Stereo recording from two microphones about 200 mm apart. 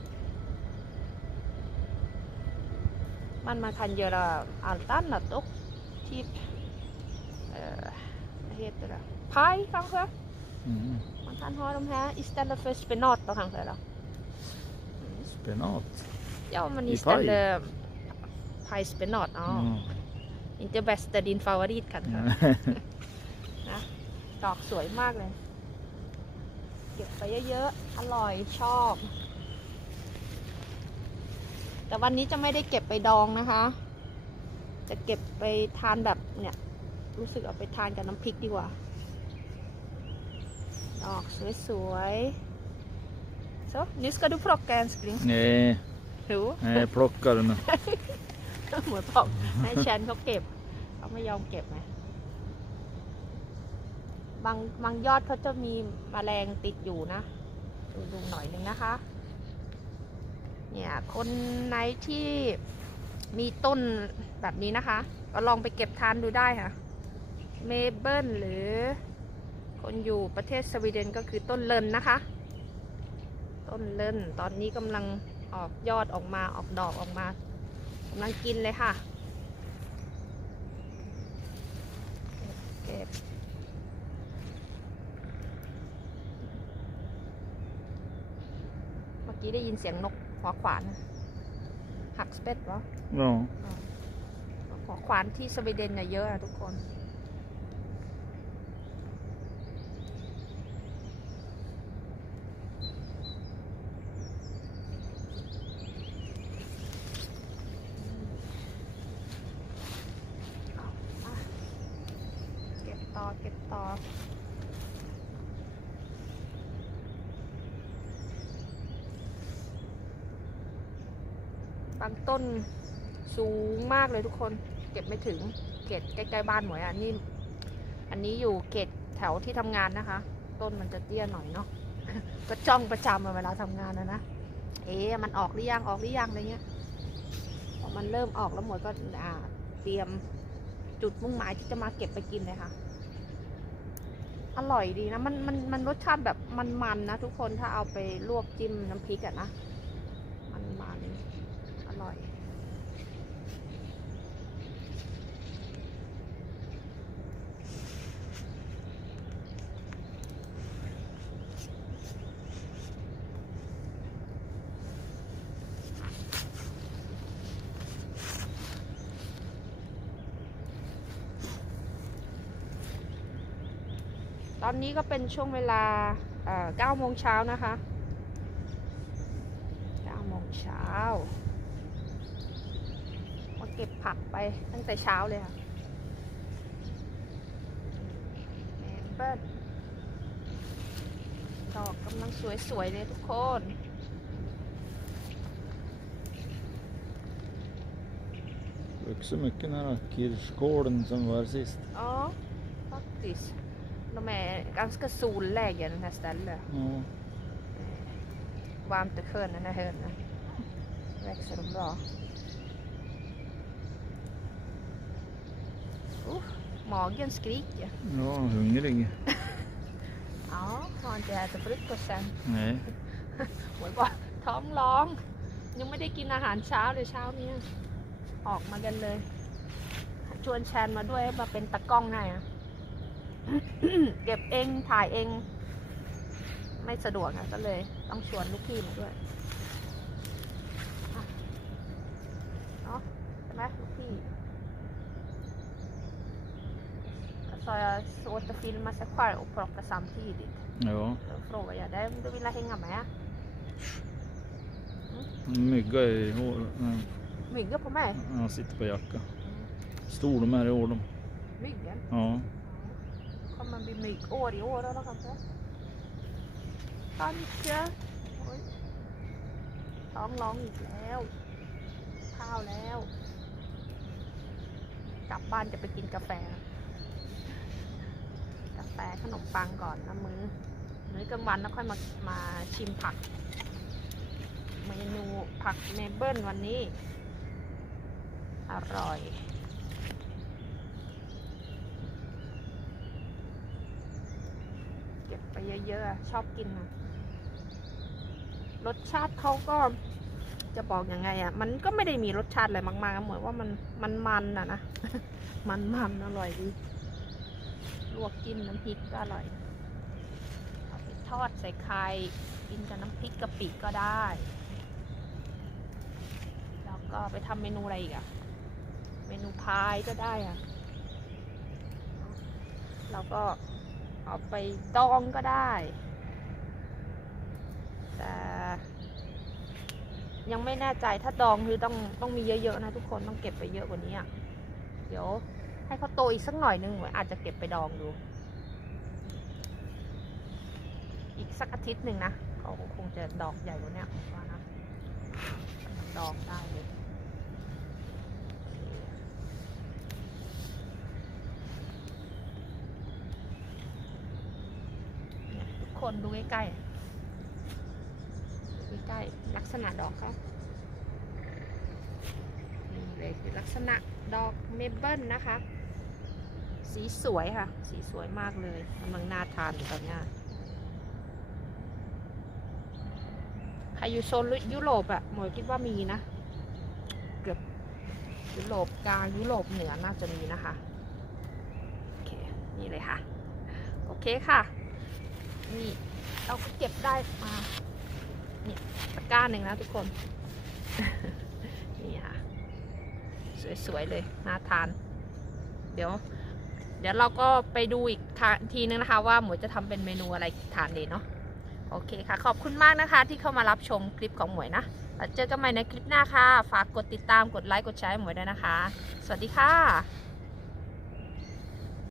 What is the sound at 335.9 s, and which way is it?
Speech, 15° left (ahead or behind).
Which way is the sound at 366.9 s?
15° left (ahead or behind).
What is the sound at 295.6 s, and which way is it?
Speech, 10° left (ahead or behind).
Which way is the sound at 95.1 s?
10° left (ahead or behind).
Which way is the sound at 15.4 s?
10° left (ahead or behind).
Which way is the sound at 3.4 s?
10° left (ahead or behind).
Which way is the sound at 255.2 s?
5° left (ahead or behind).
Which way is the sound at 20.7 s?
Centre (ahead or behind).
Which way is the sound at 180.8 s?
10° left (ahead or behind).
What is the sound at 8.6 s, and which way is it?
Speech, 5° left (ahead or behind).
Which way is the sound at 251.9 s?
10° left (ahead or behind).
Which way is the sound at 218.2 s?
15° right (ahead or behind).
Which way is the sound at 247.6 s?
10° left (ahead or behind).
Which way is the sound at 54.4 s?
15° left (ahead or behind).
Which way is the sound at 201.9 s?
10° left (ahead or behind).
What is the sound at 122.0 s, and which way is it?
Speech, 15° left (ahead or behind).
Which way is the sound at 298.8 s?
10° left (ahead or behind).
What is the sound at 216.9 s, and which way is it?
Speech, 10° left (ahead or behind).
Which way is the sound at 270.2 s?
5° left (ahead or behind).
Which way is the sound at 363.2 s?
45° left (ahead or behind).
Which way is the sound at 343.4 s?
10° left (ahead or behind).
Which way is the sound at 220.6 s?
10° left (ahead or behind).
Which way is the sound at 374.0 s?
5° right (ahead or behind).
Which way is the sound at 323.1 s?
10° left (ahead or behind).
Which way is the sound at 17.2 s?
5° right (ahead or behind).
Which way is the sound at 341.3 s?
10° left (ahead or behind).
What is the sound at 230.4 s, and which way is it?
A woman's voice, 10° left (ahead or behind).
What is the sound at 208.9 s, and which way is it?
Speech, 10° left (ahead or behind).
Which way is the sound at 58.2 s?
25° left (ahead or behind).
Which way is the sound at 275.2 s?
5° left (ahead or behind).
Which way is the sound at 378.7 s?
20° left (ahead or behind).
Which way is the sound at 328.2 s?
10° left (ahead or behind).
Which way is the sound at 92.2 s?
15° left (ahead or behind).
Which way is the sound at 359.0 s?
25° left (ahead or behind).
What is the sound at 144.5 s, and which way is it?
A woman's voice, 10° left (ahead or behind).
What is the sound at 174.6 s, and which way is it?
Speech, 5° left (ahead or behind).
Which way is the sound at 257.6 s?
15° left (ahead or behind).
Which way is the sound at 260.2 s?
5° left (ahead or behind).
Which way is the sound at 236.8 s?
10° left (ahead or behind).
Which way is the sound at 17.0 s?
15° left (ahead or behind).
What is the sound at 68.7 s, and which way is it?
Vehicle, 10° left (ahead or behind).